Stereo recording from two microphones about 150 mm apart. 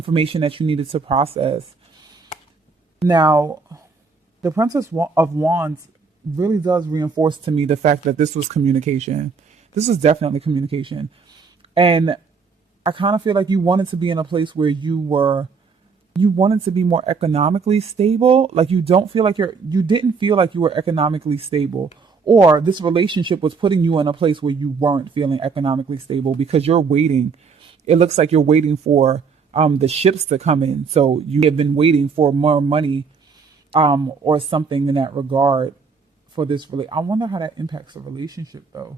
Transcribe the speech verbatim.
information that you needed to process. Now, the Princess of Wands really does reinforce to me the fact that this was communication. This is definitely communication. And I kind of feel like you wanted to be in a place where you were, you wanted to be more economically stable. Like you don't feel like you're, you didn't feel like you were economically stable, or this relationship was putting you in a place where you weren't feeling economically stable because you're waiting. It looks like you're waiting for um, the ships to come in. So you have been waiting for more money um, or something in that regard for this. Really, I wonder how that impacts a relationship though.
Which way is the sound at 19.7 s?
30° right (ahead or behind).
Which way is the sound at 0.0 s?
40° right (ahead or behind).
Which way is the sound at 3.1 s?
25° right (ahead or behind).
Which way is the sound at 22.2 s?
25° right (ahead or behind).